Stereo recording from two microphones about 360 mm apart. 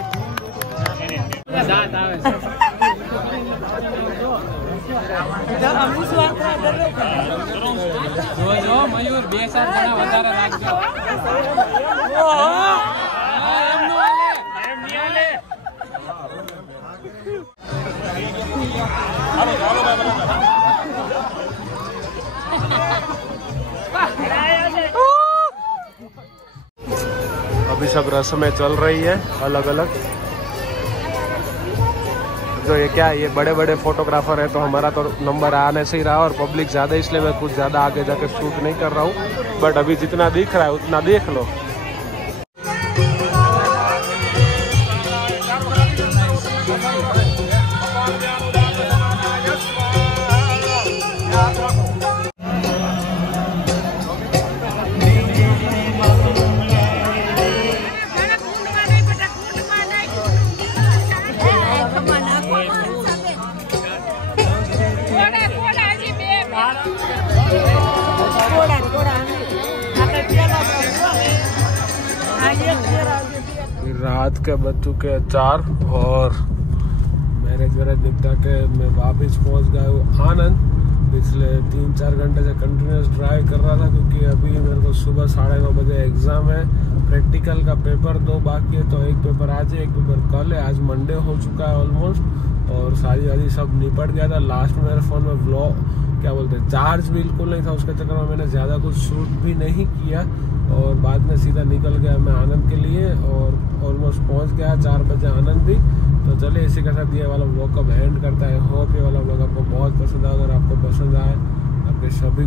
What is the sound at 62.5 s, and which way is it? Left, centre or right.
Chatter, left.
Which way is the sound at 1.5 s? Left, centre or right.
Right.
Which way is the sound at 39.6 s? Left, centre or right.
Centre.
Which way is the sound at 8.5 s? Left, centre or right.
Centre.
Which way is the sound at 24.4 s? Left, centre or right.
Left.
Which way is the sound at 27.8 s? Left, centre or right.
Centre.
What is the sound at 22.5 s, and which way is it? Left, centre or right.
Music, centre.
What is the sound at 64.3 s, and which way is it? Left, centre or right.
Music, left.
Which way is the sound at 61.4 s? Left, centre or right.
Centre.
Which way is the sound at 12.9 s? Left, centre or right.
Centre.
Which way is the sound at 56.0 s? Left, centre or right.
Left.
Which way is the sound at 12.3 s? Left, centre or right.
Centre.